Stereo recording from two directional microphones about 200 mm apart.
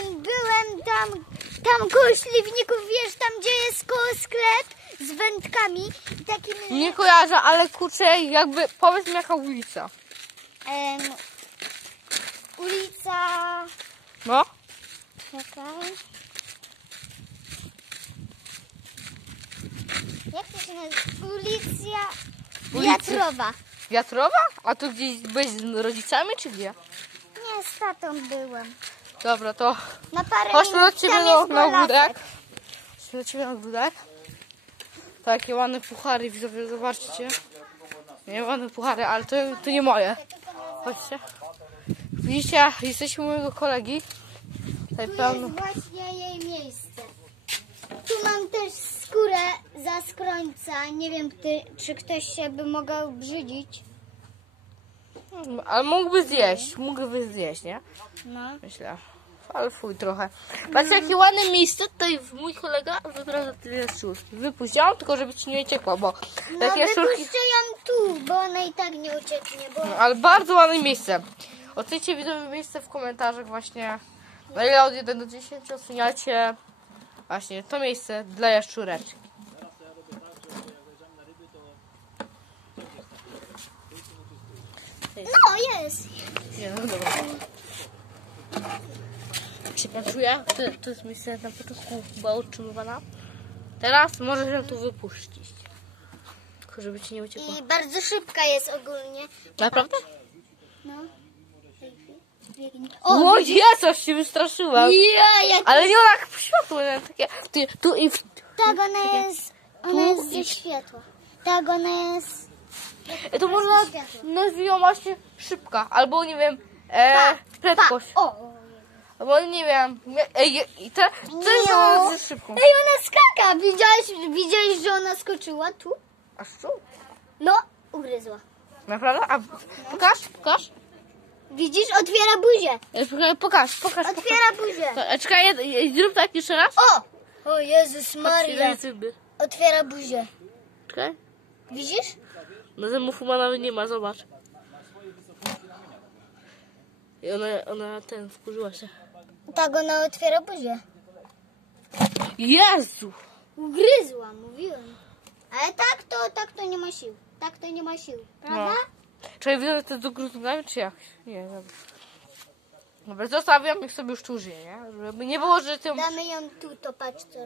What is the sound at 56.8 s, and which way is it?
Speech, 15° left (ahead or behind).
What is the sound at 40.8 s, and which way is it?
Speech, 10° left (ahead or behind).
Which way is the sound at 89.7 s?
35° left (ahead or behind).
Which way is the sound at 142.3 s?
10° right (ahead or behind).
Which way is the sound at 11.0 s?
60° right (ahead or behind).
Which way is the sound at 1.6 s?
5° right (ahead or behind).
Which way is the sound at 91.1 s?
15° right (ahead or behind).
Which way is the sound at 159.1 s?
Centre (ahead or behind).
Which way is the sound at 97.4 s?
55° left (ahead or behind).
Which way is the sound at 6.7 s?
Centre (ahead or behind).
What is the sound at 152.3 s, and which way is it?
A child's voice, 10° left (ahead or behind).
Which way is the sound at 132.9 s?
25° left (ahead or behind).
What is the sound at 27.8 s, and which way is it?
Speech, 10° right (ahead or behind).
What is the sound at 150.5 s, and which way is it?
Speech, 15° right (ahead or behind).